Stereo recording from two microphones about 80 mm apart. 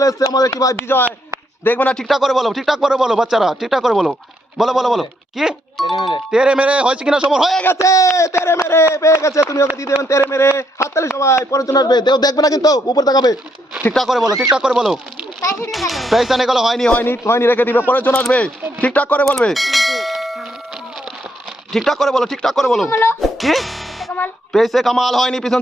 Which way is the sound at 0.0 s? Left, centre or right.
Left.